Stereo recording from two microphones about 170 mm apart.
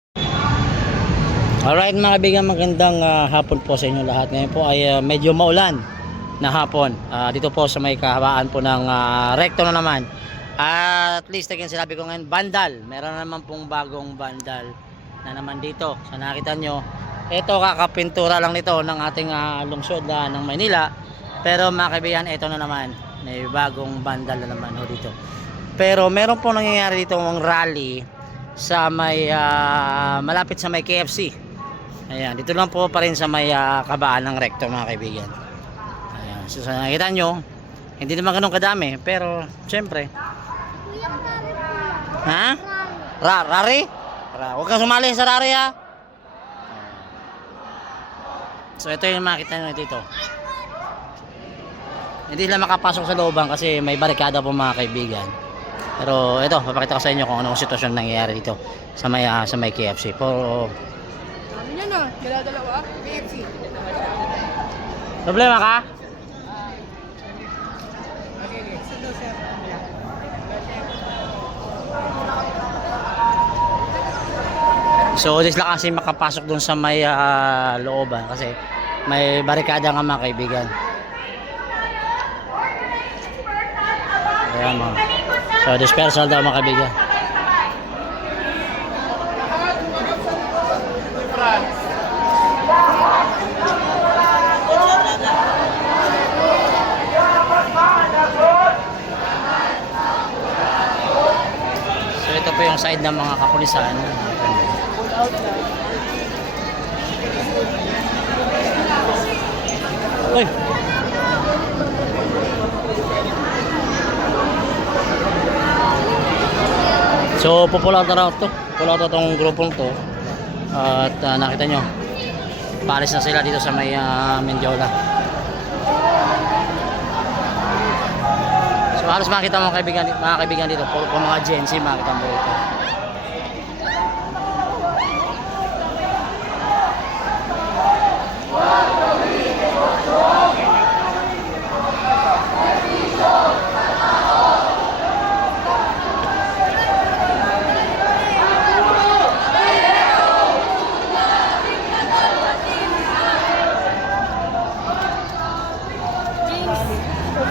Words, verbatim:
Alright mga kaibigan, magandang uh, hapon po sa inyo lahat. Ngayon po ay uh, medyo maulan na hapon uh, dito po sa may kahabaan po ng uh, recto na naman. Uh, at least again sinabi ko ngayon, bandal. Meron naman pong bagong bandal na naman dito. So nakita nyo, ito kakapintura lang nito ng ating uh, lungsod uh, ng Maynila. Pero mga kaibigan, ito na naman, may bagong bandal na naman ho dito. Pero meron po nangyayari dito ng rally sa may uh, malapit sa may K F C. Ayan, dito lang po pa rin sa may uh, kabaan ng recto mga kaibigan. Ayan, so sa nakita nyo, hindi naman ganun kadami, pero syempre. Ha? Ra rari? Ra Huwag kang sumali sa rari ha. So ito yung makita nyo dito. Hindi sila makapasok sa looban kasi may barikada po mga kaibigan. Pero ito, papakita ko sa inyo kung anong sitwasyon nangyayari dito sa may, uh, sa may K F C. Pero no, dala-dalawa, K F C. Problema ka? So, dis lang kasi makapasok dun sa may uh, looban kasi may barikada nga mga kaibigan. Ayan mga. So, dispersal daw mga kaibigan. Ito po yung side ng mga kapulisan. Uy! So popular na raw ito. Popular ito itong grupong to. At uh, nakita nyo, pares na sila dito sa may uh, Mendiola. So halos makita mga kaibigan, mga kaibigan dito, puro po mga agency makita mo dito.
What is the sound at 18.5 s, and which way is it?
Speech, 20° left (ahead or behind).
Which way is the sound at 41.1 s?
40° right (ahead or behind).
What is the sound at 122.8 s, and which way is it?
Speech, 5° left (ahead or behind).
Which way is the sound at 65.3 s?
35° left (ahead or behind).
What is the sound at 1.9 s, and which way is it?
A man's voice, 55° left (ahead or behind).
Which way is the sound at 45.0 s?
10° left (ahead or behind).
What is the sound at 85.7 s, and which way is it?
Speech, 35° left (ahead or behind).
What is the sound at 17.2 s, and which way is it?
Speech, 45° left (ahead or behind).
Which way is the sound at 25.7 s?
5° left (ahead or behind).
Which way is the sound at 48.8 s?
10° left (ahead or behind).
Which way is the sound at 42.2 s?
15° right (ahead or behind).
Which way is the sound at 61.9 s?
40° right (ahead or behind).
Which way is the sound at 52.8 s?
45° left (ahead or behind).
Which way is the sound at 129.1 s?
5° left (ahead or behind).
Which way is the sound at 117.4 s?
35° left (ahead or behind).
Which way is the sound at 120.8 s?
25° left (ahead or behind).